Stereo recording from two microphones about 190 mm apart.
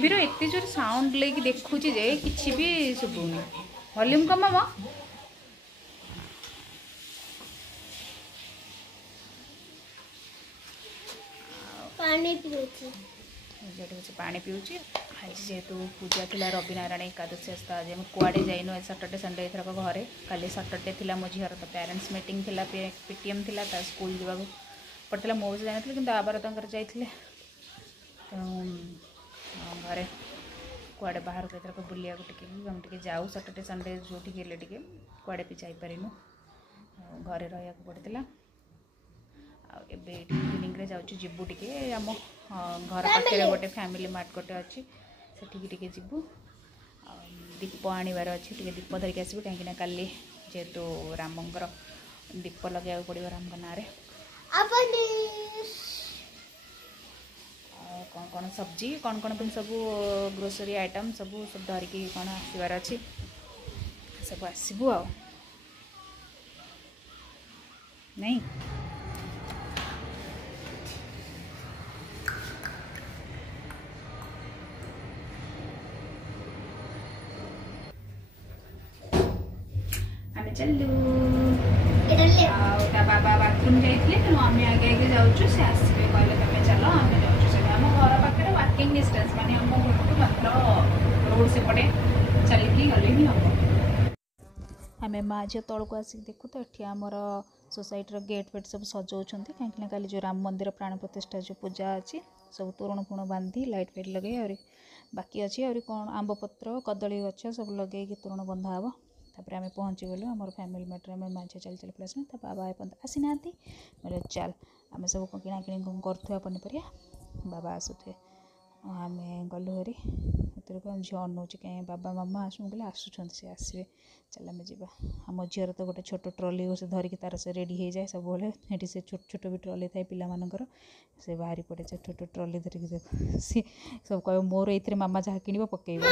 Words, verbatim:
TV एत जोर sound लेकिन देखुची जे किसी भी शुभुनी वॉल्यूम कमाम पानी पीउची पानी पीउची आज जेहेतु पूजा थिला रविनारायण एकादशी आस्था आज हम कुआडे जाइनु सैटरडे संडे एथरक घरे काली सैटरडे थिला मो झीर तो पेरेंट्स मीटिंग थिला पीटीएम थिला ता स्कूल जीवा पड़ता मो भी जानी कि आबार तंकर जाइए घरे कुआडे बाहर को एथरक बुलिया टे जाऊ सैटरडे संडे जो टे टे कुआडे भी जापरिनु घरे रहा पड़ता एबे इवनिंग रे जाऊँ जीवु टे आम घर पाखे गोटे फैमिली मार्ट गोटे अच्छी से जीवु दीप आनबार अच्छी टे दीप धरिक आसबू कहीं काली जेहेतु रामंकर दीप लगे पड़ो राम ना कौन कौन सब्जी कौन कौन सब ग्रोसरी आइटम सब सब धरिकी कौन आसबार अच्छी सब आसबू आ नहीं चलू बाबा बाथरूम जाइए तेणु आम आगे आगे जाऊँ से आसवे कहले तुम चल आम जाऊँ घर पाखे वाकिंग डिस्टेंस माने आम घर मात्र रोड सेपटे चलिकी गले ही हम आम माँ झील तौक को आसिक देखु तो ये आमर सोसाइटर गेट फेट सब सजाऊँ कहीं काली जो राम मंदिर प्राण प्रतिष्ठा जो पूजा अच्छी सब तोरण फुण बांधी लाइट फाइट लगे और बाकी अच्छी और कौन आंब पत्र कदली गछ सब लगे तोरण बंधा हे तापर आम पहुँची गलु आम फैमिली मैटर आम माझे चल चल पलूँ तो बाबा एपर्त आसी ना बोले चल आम सब किना कि करुवा पनीपरिया बाबा आसुथे आम गलु हरी को आम झील अनौ कहीं बाबा मामा आसू कहले आसुँच सी आसवे चल आम जा आम झीर तो गोटे छोट ट्रली से धरिकी तार से रेडी हो जाए सब ये से छोट छोट भी ट्रली थाए पिलामानकर से बाहरी पड़े छोट ट्रली धरिकी सी सब कह मोर ये मामा जहाँ किण पकड़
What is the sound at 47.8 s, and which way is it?
Speech, centre (ahead or behind).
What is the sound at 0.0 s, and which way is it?
Speech, 10° left (ahead or behind).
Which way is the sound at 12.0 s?
25° left (ahead or behind).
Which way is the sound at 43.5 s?
Centre (ahead or behind).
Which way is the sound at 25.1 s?
Centre (ahead or behind).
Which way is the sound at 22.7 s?
Centre (ahead or behind).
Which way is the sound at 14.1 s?
5° right (ahead or behind).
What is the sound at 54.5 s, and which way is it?
Babbling, 20° left (ahead or behind).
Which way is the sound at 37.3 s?
Centre (ahead or behind).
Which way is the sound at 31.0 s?
Centre (ahead or behind).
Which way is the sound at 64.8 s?
5° right (ahead or behind).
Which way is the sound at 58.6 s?
Centre (ahead or behind).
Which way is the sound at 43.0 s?
25° left (ahead or behind).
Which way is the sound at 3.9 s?
10° left (ahead or behind).